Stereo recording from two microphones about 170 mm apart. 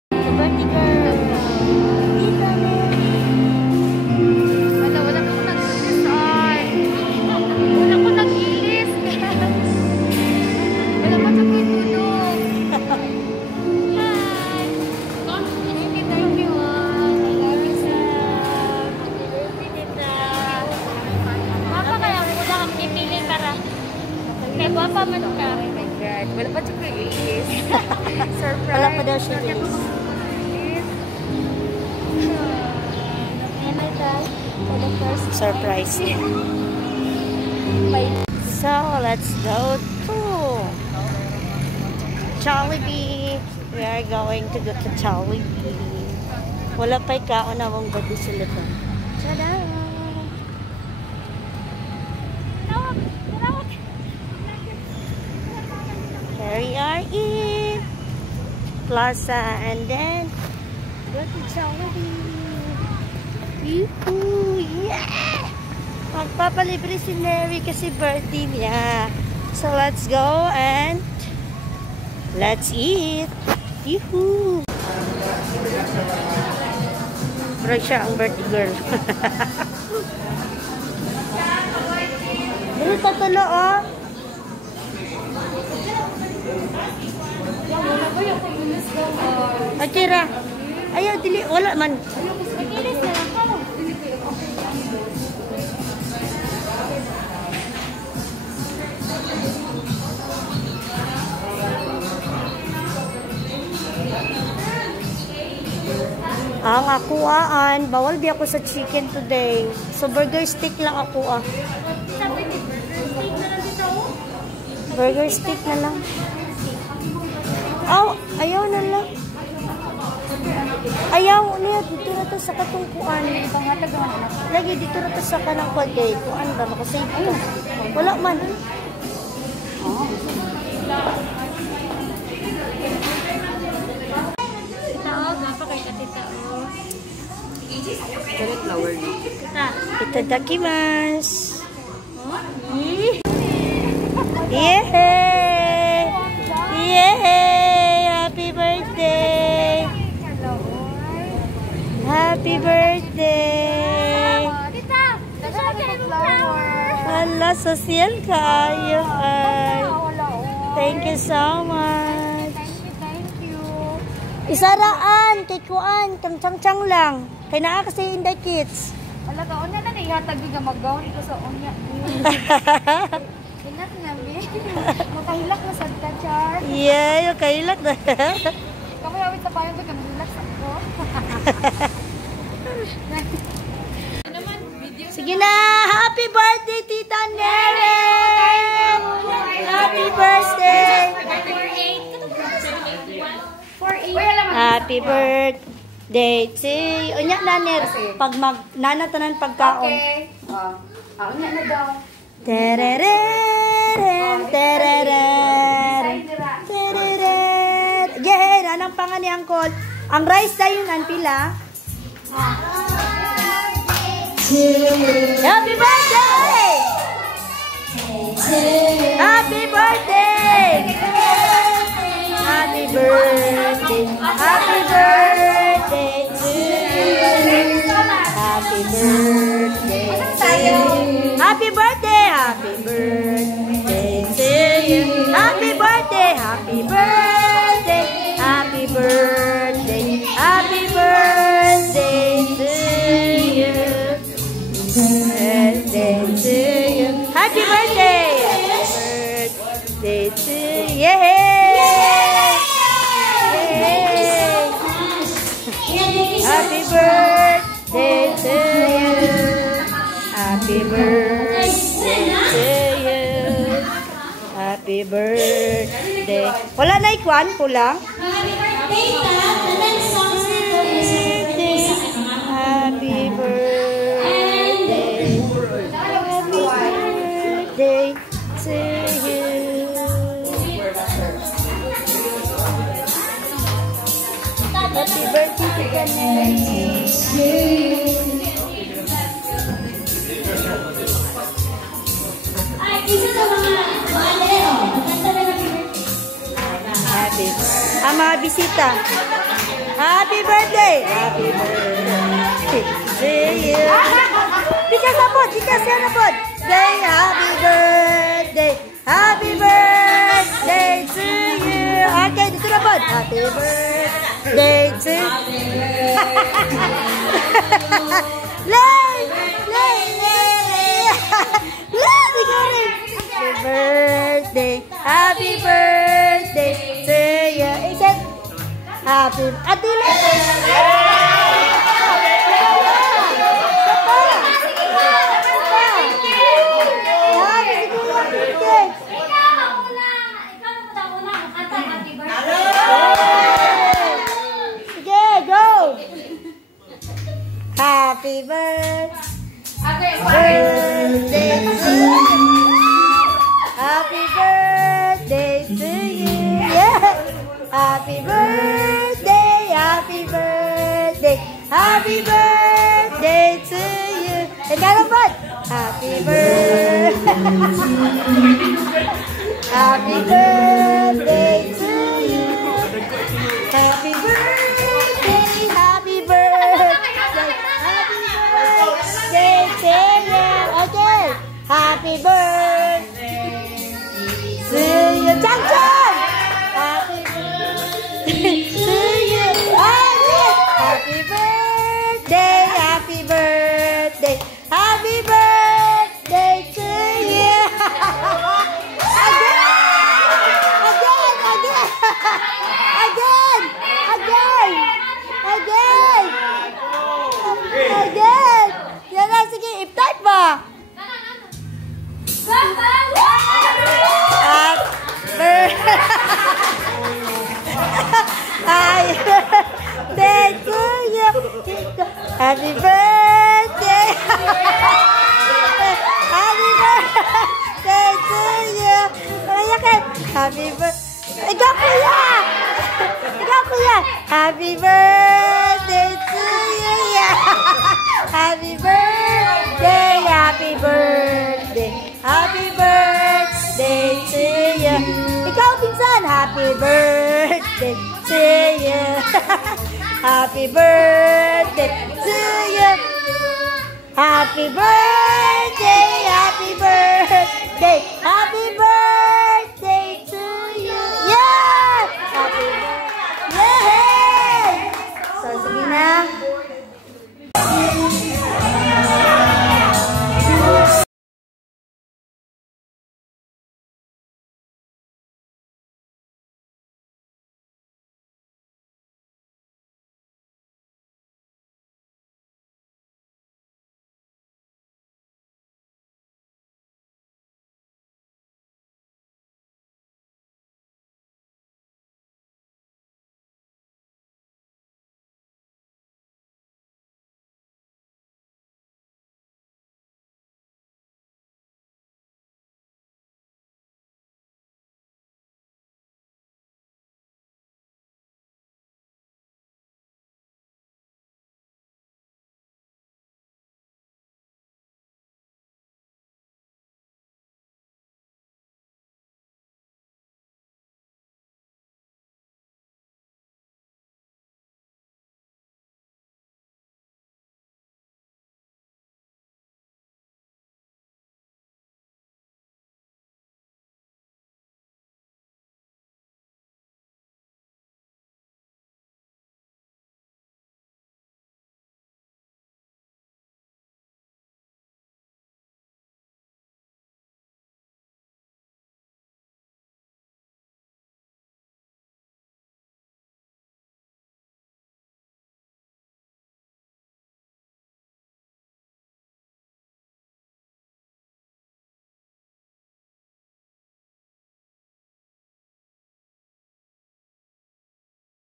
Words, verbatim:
Birthday girl. Dito na. Wala, wala ko nag-ilis. Ay. Wala ko nag-ilis. Wala ko nag-itulog. Hi. Thank you, thank you. I love you, sir. Happy birthday, Tita. Papa, kaya ko lang ang pipili para. Kaya papa man ka. Oh my God. Wala pa siya nag-ilis. Surprise. Wala pa daw siya nag-ilis. For the first surprise. So let's go to Jollibee. We are going to go to Jollibee. Wala pa ikaw na mong gabi sila to. Tada! Here we are in Plaza and then go to Jollibee. Yoo-hoo! Yeah! Magpapalibre si Neri kasi birthday niya. So let's go and let's eat. Yoo-hoo! Bro siya ang birthday girl. Dito tatulo oh. Atira. Ayaw dili wala man. Ilis na lang ko. Ang akuaan, bawal di ako sa chicken today. So burger steak lang ako ah. Sabi ni burger steak na lang dito. Burger steak na lang. Oh, ayaw na lang. Ayaw niya dito na to sa katungkuan. Lagi dito na to sa kanang pagay. Kuan ba makasave ko? Wala man. Flower no. Itadakimasu. Yay! Yay! Happy birthday! Happy birthday! Hala, social kayo ay. Thank you so much. Thank you, thank you. Isaraan, kay kuan, chang-chang lang. Kay naa kasi in the kids. Wala ka, unya na naihatag di ka mag-gown ko sa unya. Ingat na, mi. Makahilak na sa tachar. Yeah, yung kahilak na. Kamu awit sa payong ko, kamilak sa ko. Sige na! Happy birthday, Tita Neri! Happy birthday! Happy birthday to you. Unya na, Ner. Pag mag nanatanan pagkaon. Okay. Oh. Ah, unya na daw. Terereren, terereren. Terereren. Yay! Nanang pangan ni Angkol. Ang rice na yun, ang pila. Happy birthday! Happy birthday! Happy birthday! Happy birthday to you! Happy birthday to you! Happy birthday! Happy birthday to you! Happy birthday! Happy birthday! Happy birthday! Happy birthday to you! Birthday to you! Happy birthday! Birthday to you! Yay! Happy birthday to you! Happy birthday to you! Happy birthday! Wala na ikwan? Kulang? Happy birthday! Happy birthday! Happy birthday to you! Happy birthday to Neri! Ay, isa sa mga Happy. Ang mga bisita. Happy birthday! Happy birthday to you. Dika sabot, dika siya nabot. Say happy birthday. Happy birthday to you. Okay, dito nabot. Happy birthday to you. Lay! Lay! Lay! Lay! Happy birthday. Happy birthday to you. Ikit. Happy. Atili. Happy birthday. Happy birthday to you. Happy birthday to you. Yeah. Happy birthday. Happy birthday. Happy birthday to you. Ikaw naman. Happy birthday. Happy birthday to you. Happy birthday. Happy birthday. Okay. Happy birthday to you. Chang Chang. Happy birthday to you. Happy birthday. Happy birthday. Happy birthday to you. Again. Again. Again. Again. Again. Again. Again. Yan lang. Sige. I-type ba? Happy birthday to you. Happy birthday. Happy birthday to you. Happy birthday. Ikaw kuya. Ikaw kuya. Happy birthday to you. Happy birthday. Happy birthday. Happy birthday to you. Ikaw pinsan. Happy birthday to you. Happy birthday to you. Happy birthday. Happy birthday. Happy birthday to you. Yeah! Happy birthday. Yeah! So, sige na.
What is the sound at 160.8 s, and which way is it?
Speech, 5° left (ahead or behind).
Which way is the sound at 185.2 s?
5° left (ahead or behind).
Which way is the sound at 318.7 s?
15° left (ahead or behind).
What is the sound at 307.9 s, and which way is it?
Music, 20° left (ahead or behind).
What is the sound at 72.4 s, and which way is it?
Speech, 5° left (ahead or behind).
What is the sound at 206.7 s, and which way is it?
Child singing, 20° left (ahead or behind).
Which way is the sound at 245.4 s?
5° left (ahead or behind).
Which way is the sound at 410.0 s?
5° right (ahead or behind).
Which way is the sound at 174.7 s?
Centre (ahead or behind).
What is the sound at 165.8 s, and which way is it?
A woman's voice, 20° left (ahead or behind).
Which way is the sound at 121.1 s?
10° left (ahead or behind).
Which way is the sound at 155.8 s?
70° left (ahead or behind).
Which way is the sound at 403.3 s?
25° right (ahead or behind).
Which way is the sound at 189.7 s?
10° left (ahead or behind).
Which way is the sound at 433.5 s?
10° right (ahead or behind).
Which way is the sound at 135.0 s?
20° left (ahead or behind).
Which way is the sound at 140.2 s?
5° left (ahead or behind).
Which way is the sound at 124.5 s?
20° left (ahead or behind).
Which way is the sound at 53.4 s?
20° left (ahead or behind).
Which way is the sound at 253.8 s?
5° left (ahead or behind).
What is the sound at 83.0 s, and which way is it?
Speech, 20° left (ahead or behind).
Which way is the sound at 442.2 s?
15° right (ahead or behind).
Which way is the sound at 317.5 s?
10° left (ahead or behind).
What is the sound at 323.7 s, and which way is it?
Child singing, 20° left (ahead or behind).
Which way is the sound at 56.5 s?
5° left (ahead or behind).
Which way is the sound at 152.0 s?
15° left (ahead or behind).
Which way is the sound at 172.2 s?
5° left (ahead or behind).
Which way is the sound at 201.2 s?
20° left (ahead or behind).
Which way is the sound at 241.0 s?
5° left (ahead or behind).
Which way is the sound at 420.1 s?
10° right (ahead or behind).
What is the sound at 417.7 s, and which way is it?
Music, centre (ahead or behind).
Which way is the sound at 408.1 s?
5° right (ahead or behind).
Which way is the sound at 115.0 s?
15° left (ahead or behind).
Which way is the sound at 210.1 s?
10° left (ahead or behind).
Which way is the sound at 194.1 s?
Centre (ahead or behind).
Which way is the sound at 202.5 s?
15° left (ahead or behind).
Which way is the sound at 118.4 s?
15° left (ahead or behind).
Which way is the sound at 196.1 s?
5° right (ahead or behind).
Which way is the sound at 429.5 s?
15° right (ahead or behind).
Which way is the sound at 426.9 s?
10° right (ahead or behind).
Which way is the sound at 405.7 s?
35° right (ahead or behind).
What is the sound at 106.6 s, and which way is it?
A woman's voice, 20° left (ahead or behind).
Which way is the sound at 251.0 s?
5° left (ahead or behind).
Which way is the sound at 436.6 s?
10° right (ahead or behind).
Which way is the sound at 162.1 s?
20° left (ahead or behind).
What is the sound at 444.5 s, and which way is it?
Music, 10° right (ahead or behind).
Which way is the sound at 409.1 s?
5° right (ahead or behind).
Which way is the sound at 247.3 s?
Centre (ahead or behind).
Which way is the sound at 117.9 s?
15° left (ahead or behind).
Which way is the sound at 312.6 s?
30° left (ahead or behind).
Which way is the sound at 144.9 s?
10° left (ahead or behind).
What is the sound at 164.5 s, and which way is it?
A child's voice, 20° left (ahead or behind).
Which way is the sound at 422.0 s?
15° right (ahead or behind).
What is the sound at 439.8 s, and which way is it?
Music, 15° right (ahead or behind).